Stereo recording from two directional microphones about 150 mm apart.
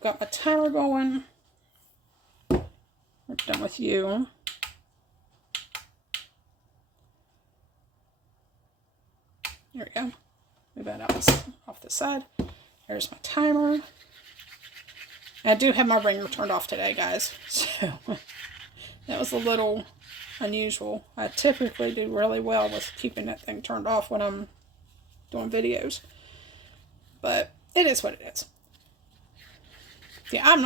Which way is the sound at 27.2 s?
20° right (ahead or behind).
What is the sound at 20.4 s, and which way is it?
Speech, 20° right (ahead or behind).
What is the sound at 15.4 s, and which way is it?
Speech, 30° right (ahead or behind).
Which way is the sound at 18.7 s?
30° right (ahead or behind).